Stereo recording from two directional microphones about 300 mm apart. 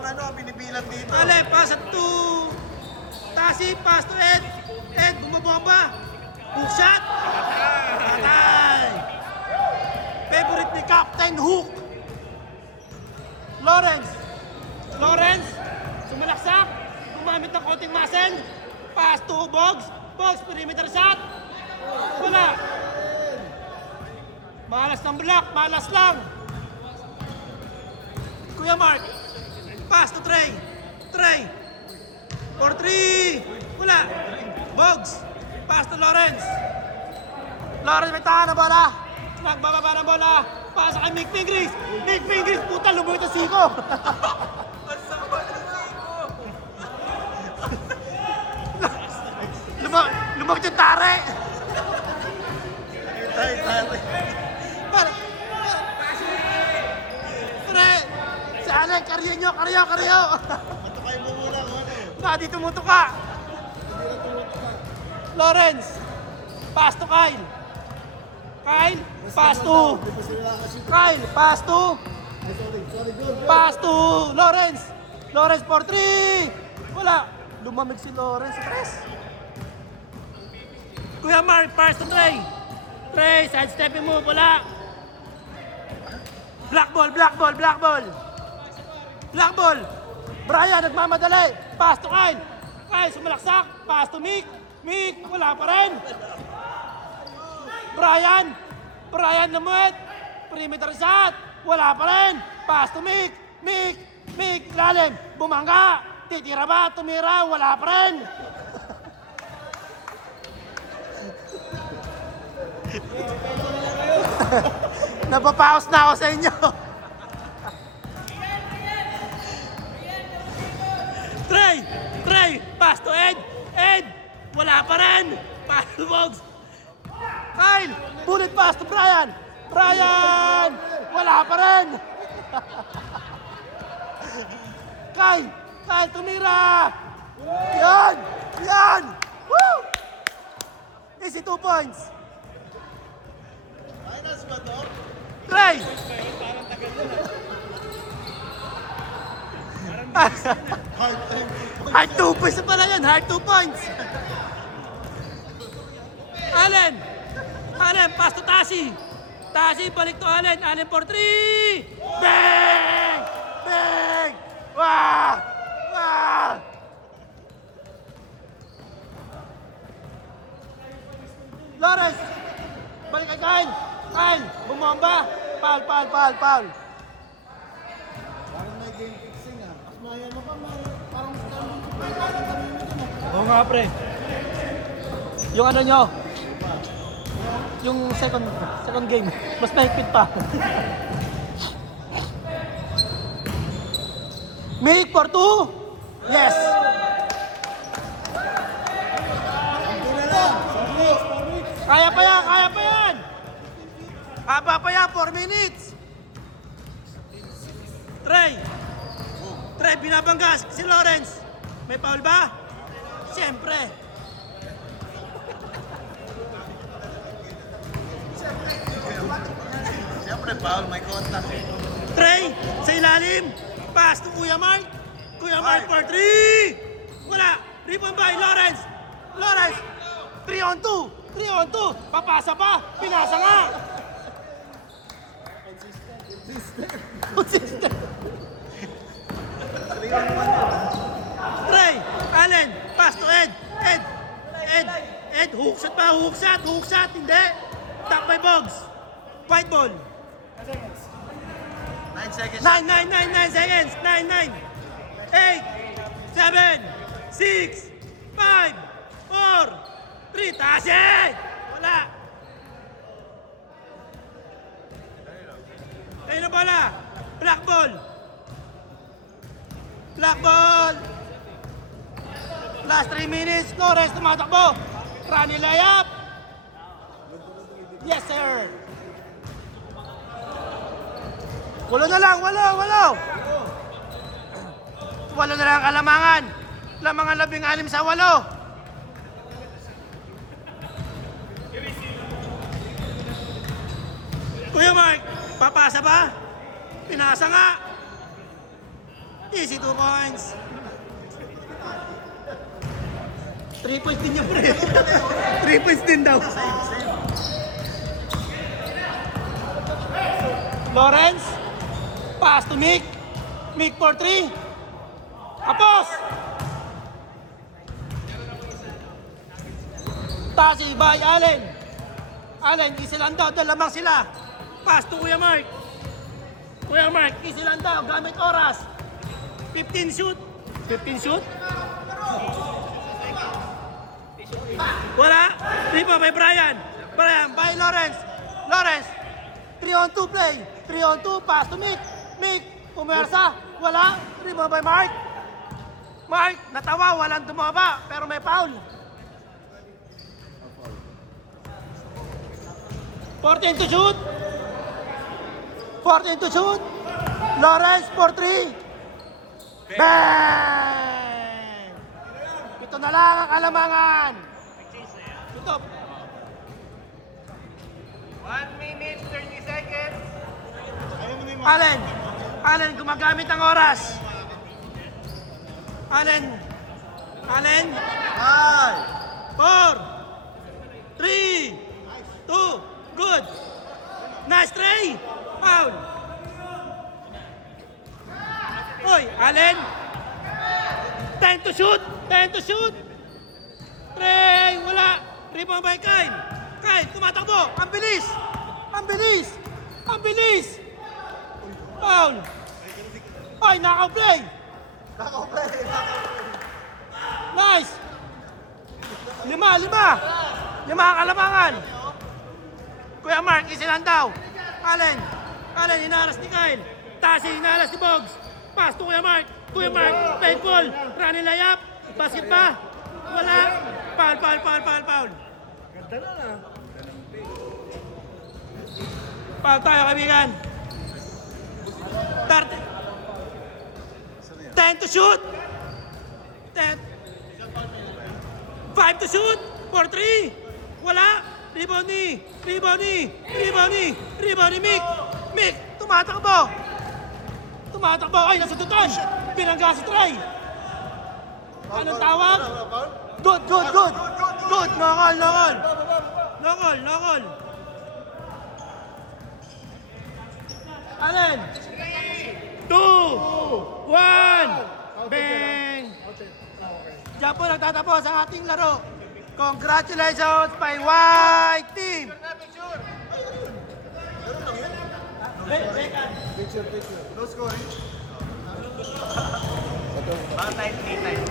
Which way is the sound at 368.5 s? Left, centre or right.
Centre.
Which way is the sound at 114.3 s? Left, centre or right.
Centre.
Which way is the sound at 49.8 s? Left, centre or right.
Centre.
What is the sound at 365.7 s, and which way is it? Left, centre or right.
Speech, right.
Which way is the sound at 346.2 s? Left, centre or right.
Centre.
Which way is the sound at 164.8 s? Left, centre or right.
Centre.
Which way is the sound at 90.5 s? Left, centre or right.
Centre.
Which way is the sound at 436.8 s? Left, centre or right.
Left.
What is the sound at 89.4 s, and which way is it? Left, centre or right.
A man's voice, centre.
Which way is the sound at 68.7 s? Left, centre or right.
Right.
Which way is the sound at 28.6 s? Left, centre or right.
Centre.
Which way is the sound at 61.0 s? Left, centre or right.
Right.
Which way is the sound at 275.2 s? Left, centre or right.
Centre.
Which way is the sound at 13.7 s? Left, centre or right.
Centre.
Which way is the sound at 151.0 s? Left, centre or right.
Centre.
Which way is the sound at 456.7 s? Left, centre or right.
Left.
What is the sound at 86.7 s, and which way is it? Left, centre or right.
A man's voice, centre.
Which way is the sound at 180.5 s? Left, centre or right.
Centre.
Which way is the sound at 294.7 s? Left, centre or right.
Left.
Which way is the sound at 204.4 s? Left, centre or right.
Centre.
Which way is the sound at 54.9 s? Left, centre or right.
Left.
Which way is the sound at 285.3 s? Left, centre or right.
Centre.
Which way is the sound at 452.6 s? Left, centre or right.
Centre.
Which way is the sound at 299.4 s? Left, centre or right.
Left.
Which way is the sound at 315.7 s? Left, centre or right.
Right.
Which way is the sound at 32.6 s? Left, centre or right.
Left.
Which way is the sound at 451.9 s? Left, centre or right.
Centre.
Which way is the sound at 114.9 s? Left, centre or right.
Centre.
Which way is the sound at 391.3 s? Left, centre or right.
Left.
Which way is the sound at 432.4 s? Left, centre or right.
Centre.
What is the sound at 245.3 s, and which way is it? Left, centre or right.
Speech, left.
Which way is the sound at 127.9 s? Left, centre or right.
Centre.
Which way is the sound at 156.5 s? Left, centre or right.
Centre.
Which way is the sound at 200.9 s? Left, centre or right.
Right.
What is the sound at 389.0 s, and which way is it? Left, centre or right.
Speech, left.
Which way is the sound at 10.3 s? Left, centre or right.
Left.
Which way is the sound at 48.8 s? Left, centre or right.
Centre.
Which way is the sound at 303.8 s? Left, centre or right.
Centre.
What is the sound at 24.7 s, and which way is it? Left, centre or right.
A man's voice, right.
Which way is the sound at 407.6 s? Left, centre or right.
Centre.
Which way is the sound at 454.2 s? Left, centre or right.
Centre.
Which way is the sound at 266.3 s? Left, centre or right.
Left.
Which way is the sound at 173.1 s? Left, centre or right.
Centre.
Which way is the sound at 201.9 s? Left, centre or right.
Centre.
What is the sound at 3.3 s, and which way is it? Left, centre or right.
A woman's voice, left.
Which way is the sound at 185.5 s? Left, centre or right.
Centre.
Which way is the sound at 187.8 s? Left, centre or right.
Centre.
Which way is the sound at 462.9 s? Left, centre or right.
Left.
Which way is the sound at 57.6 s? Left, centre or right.
Centre.